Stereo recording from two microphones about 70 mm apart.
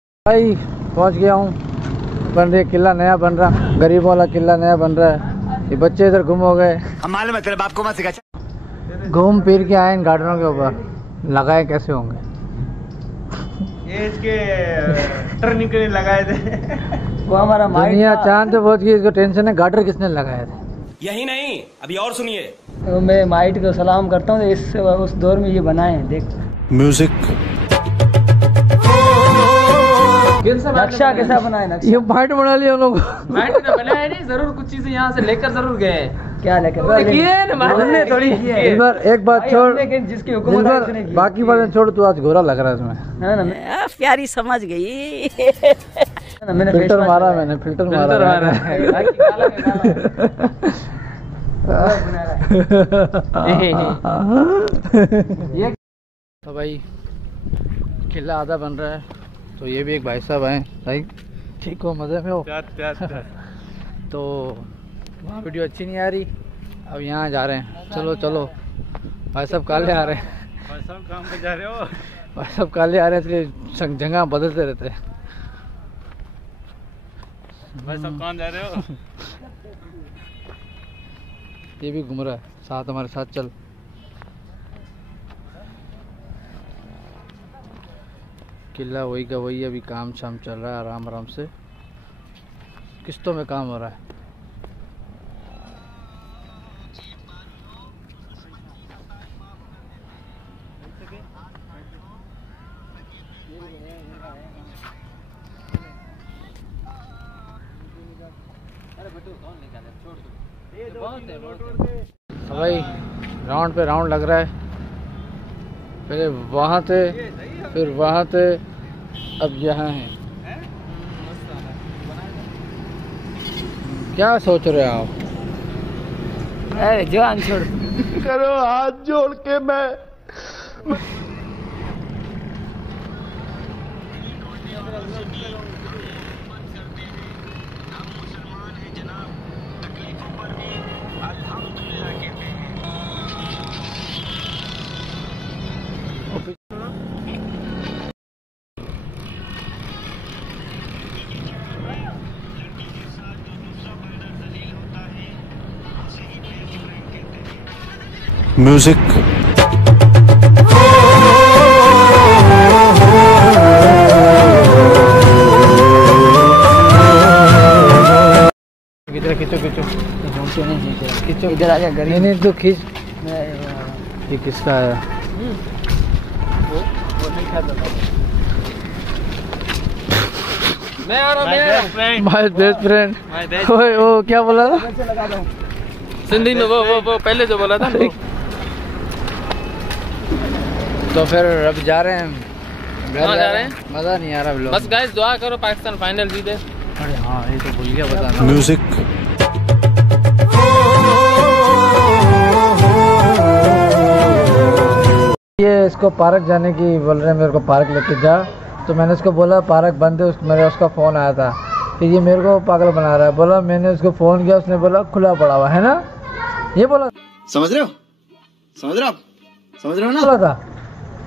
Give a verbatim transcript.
भाई पहुंच गया हूँ। बन रही किला नया बन रहा, गरीबों वाला किला नया बन रहा है। ये बच्चे इधर गुम हो गए, हमारे मतलब बाप को मत सिखा। घूम फिर के आए इन गार्डनों के ऊपर, लगाए कैसे होंगे ये इसके टर्निंग के लिए लगाए थे। वो हमारा दुनिया चांद पे पहुंच गई, इसको टेंशन है गार्डर किसने लगाए थे। यही नहीं अभी और सुनिए, तो मैं माइट को सलाम करता हूँ, इस उस दौर में ये बनाए हैं। देख म्यूजिक नक्शा कैसा बनाया, नक्शा ये माइट बना लिया लोग। माइट ने बनाया नहीं, जरूर कुछ चीजें यहाँ से लेकर जरूर गए। क्या लेकर हमने थोड़ी की है। इस बार एक बात छोड़, जिसकी हुकूमत है बाकी बातें छोड़, तू आज गोरा लग रहा है इसमें। है ना, प्यारी समझ गई। मैंने फिल्टर मारा, मैंने फिल्टर मारा। तो भाई किला आधा बन रहा है, तो ये भी एक भाई साहब हैं। भाई ठीक हो, मजे में हो? प्यार, प्यार, प्यार। तो वहाँ वीडियो अच्छी नहीं आ रही, अब यहाँ जा रहे हैं। चलो चलो भाई साहब काले आ रहे हैं, भाई साहब काम पे जा रहे हो, भाई साहब काले आ रहे हैं, इसलिए जगह बदलते रहते हैं। भाई साहब कहाँ जा रहे हो? ये भी घूम रहा है साथ, हमारे साथ चल। किला वही का वही, अभी काम शाम चल रहा है आराम आराम से, किस्तों में काम हो रहा है। भाई राउंड पे राउंड लग रहा है, पहले वहाँ थे, फिर वहाँ थे, अब यहाँ है। क्या सोच रहे हो आप? अरे जान छोड़ करो, हाथ जोड़ के मैं म्यूजिक इधर खींचो खींचो खींचो, इधर आ जा। नहीं नहीं तो खींच। ये किसका है? वो वो नहीं खाता। मैं आ रहा, मैं माय बेस्ट फ्रेंड। ओए वो क्या बोला था सिंधी में? वो वो वो पहले जो बोला था। तो फिर अब जा रहे हैं, घर जा रहे हैं। मजा नहीं आ रहा। बस गाइस दुआ करो पाकिस्तान फाइनल जीते। अरे हाँ ये तो भूल गया बताना। म्यूजिक ये इसको पार्क जाने की बोल रहे हैं, मेरे को पार्क लेके जा। तो मैंने उसको बोला पार्क बंद है, उस मेरा उसका फ़ोन आया था, फिर ये मेरे को पागल बना रहा है। बोला मैंने उसको फ़ोन किया, उसने बोला खुला पड़ा हुआ है ना, ये बोला। समझ रहे हो? समझ रहे हो? समझ रहे हो ना? बोला था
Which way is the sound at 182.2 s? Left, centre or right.
Right.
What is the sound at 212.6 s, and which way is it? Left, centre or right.
Speech, right.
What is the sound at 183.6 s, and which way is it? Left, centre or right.
Speech, right.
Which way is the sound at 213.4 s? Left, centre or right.
Right.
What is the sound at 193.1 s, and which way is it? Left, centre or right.
Speech, centre.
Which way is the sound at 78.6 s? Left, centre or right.
Right.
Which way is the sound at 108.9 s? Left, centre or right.
Left.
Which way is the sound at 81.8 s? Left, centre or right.
Right.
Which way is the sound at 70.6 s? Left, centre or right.
Right.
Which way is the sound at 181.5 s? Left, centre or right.
Right.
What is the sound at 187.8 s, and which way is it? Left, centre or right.
Speech, centre.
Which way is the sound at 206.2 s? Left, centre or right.
Right.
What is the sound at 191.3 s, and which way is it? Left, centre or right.
Speech, centre.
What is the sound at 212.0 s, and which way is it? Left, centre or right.
A man's voice, centre.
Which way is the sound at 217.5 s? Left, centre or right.
Centre.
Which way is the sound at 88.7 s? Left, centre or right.
Right.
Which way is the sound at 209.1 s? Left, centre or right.
Centre.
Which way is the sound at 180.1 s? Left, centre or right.
Right.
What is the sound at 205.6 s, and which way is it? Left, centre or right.
Speech, centre.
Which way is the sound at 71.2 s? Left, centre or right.
Right.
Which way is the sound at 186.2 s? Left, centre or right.
Centre.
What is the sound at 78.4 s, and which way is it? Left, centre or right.
Speech, centre.